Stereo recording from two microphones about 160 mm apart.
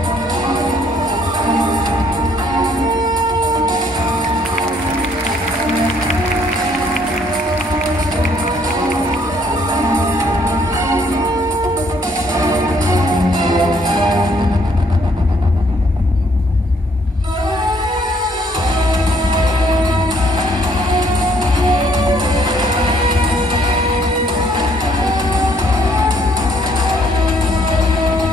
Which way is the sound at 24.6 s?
25° right (ahead or behind).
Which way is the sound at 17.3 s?
25° right (ahead or behind).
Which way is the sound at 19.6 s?
25° right (ahead or behind).